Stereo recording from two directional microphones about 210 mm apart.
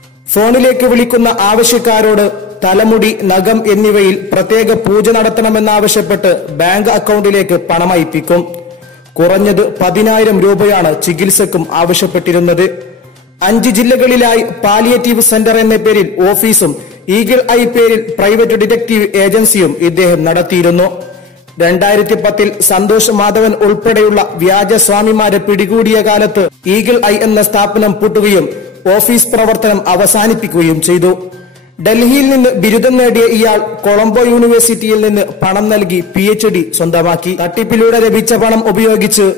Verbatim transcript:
ഫോണിലേക്ക് വിളിക്കുന്ന ആവശ്യക്കാരോട് തലമുടി, നഖം എന്നിവയിൽ പ്രത്യേക പൂജ നടത്തണമെന്നാവശ്യപ്പെട്ട് ബാങ്ക് അക്കൗണ്ടിലേക്ക് പണമയപ്പിക്കും. കുറഞ്ഞത് പതിനായിരം രൂപയാണ് ചികിത്സക്കും ആവശ്യപ്പെട്ടിരുന്നത്. അഞ്ച് ജില്ലകളിലായി പാലിയേറ്റീവ് സെന്റർ എന്ന പേരിൽ ഓഫീസും ഈഗിൾ ഐ പേരിൽ പ്രൈവറ്റ് ഡിറ്റക്റ്റീവ് ഏജൻസിയും ഇദ്ദേഹം നടത്തിയിരുന്നു. രണ്ടായിരത്തി പത്തിൽ സന്തോഷ് മാധവൻ ഉൾപ്പെടെയുള്ള വ്യാജ സ്വാമിമാരെ പിടികൂടിയ കാലത്ത് ഈഗിൾ ഐ എന്ന സ്ഥാപനം പൂട്ടുകയും ഓഫീസ് പ്രവർത്തനം അവസാനിപ്പിക്കുകയും ചെയ്തു. ഡൽഹിയിൽ നിന്ന് ബിരുദം നേടിയ ഇയാൾ കൊളംബോ യൂണിവേഴ്സിറ്റിയിൽ നിന്ന് പണം നൽകി പി എച്ച് ഡി സ്വന്തമാക്കി. തട്ടിപ്പിലൂടെ ലഭിച്ച പണം ഉപയോഗിച്ച്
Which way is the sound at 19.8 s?
40° left (ahead or behind).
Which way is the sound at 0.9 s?
40° left (ahead or behind).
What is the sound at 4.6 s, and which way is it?
A man's voice, 35° left (ahead or behind).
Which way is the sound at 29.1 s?
35° left (ahead or behind).